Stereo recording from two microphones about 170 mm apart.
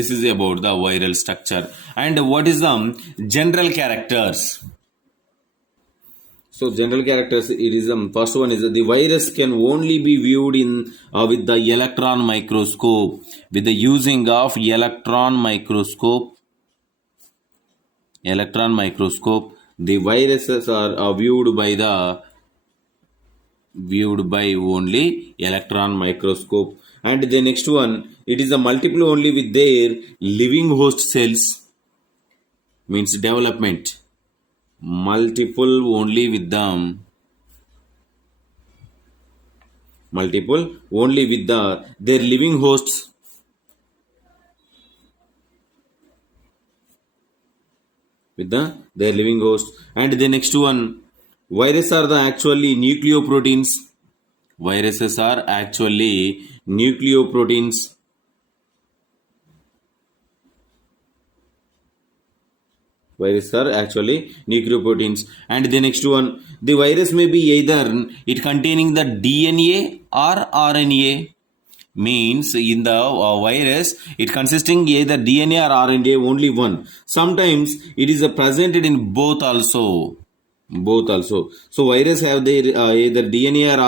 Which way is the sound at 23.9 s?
30° right (ahead or behind).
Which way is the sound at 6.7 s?
25° right (ahead or behind).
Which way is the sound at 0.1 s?
40° right (ahead or behind).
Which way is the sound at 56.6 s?
30° right (ahead or behind).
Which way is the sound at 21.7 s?
30° right (ahead or behind).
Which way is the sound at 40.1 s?
25° right (ahead or behind).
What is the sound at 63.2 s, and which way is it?
Speech, 25° right (ahead or behind).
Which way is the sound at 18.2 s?
35° right (ahead or behind).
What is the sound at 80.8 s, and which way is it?
Speech, 30° right (ahead or behind).